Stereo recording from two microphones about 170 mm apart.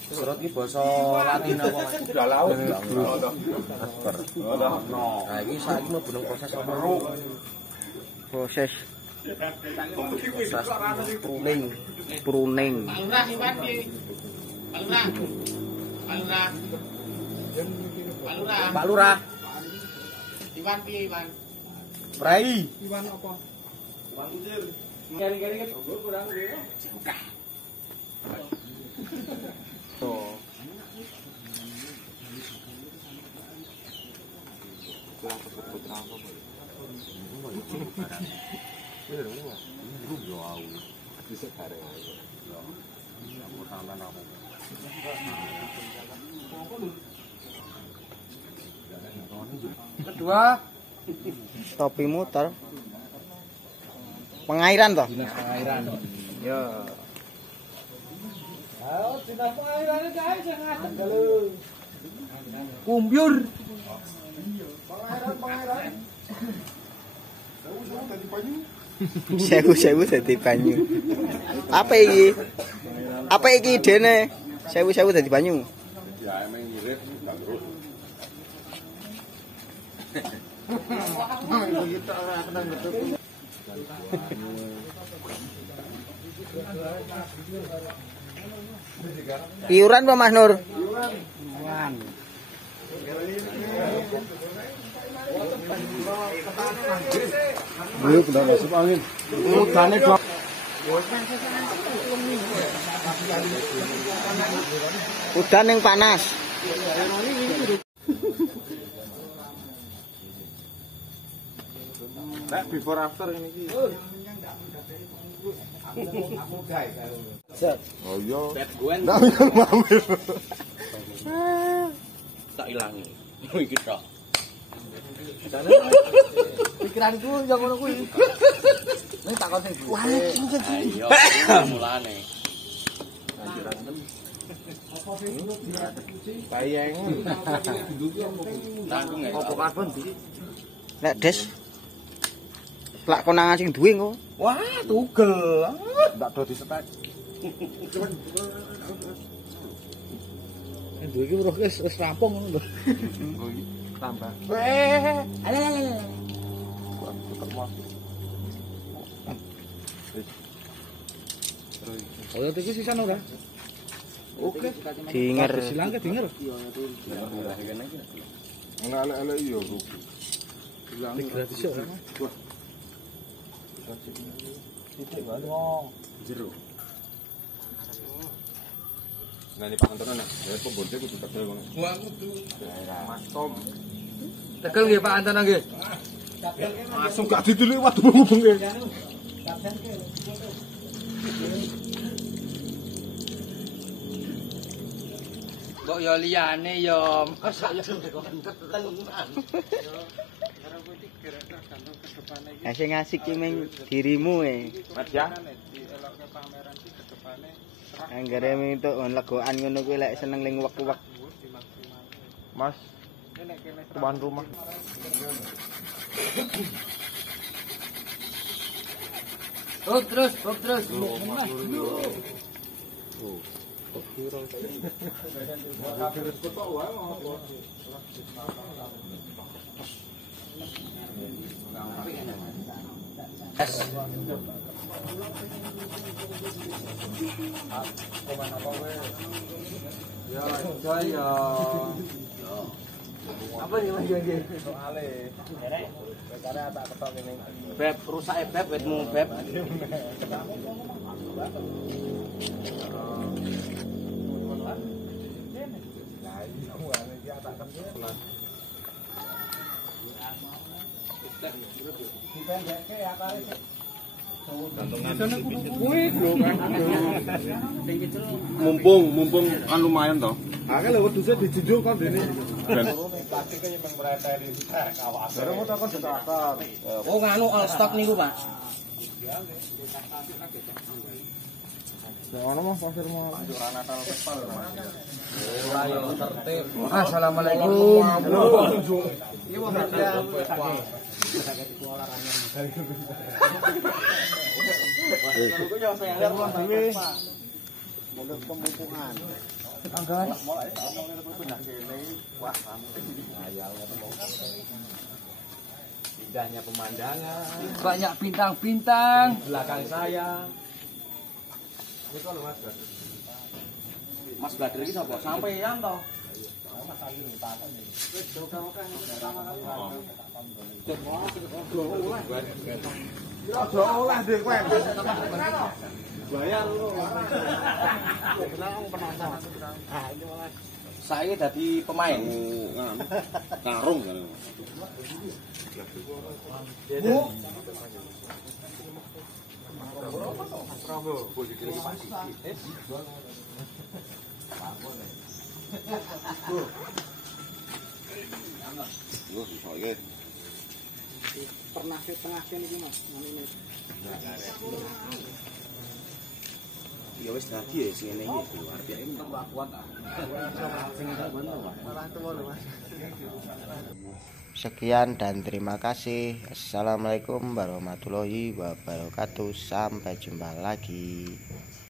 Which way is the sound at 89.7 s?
20° right (ahead or behind).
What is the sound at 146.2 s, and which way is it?
Speech, 10° left (ahead or behind).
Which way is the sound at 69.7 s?
Centre (ahead or behind).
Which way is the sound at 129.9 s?
20° right (ahead or behind).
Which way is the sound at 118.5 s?
40° right (ahead or behind).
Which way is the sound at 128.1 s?
30° right (ahead or behind).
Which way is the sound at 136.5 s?
45° right (ahead or behind).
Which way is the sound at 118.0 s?
25° right (ahead or behind).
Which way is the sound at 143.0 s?
5° right (ahead or behind).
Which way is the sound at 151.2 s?
50° right (ahead or behind).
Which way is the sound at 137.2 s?
25° right (ahead or behind).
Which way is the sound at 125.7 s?
40° right (ahead or behind).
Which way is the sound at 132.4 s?
90° right.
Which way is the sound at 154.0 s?
5° left (ahead or behind).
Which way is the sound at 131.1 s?
Centre (ahead or behind).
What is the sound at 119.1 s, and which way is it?
Snicker, 25° right (ahead or behind).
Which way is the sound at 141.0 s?
Centre (ahead or behind).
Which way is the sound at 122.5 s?
35° right (ahead or behind).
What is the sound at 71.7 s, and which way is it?
A man's voice, centre (ahead or behind).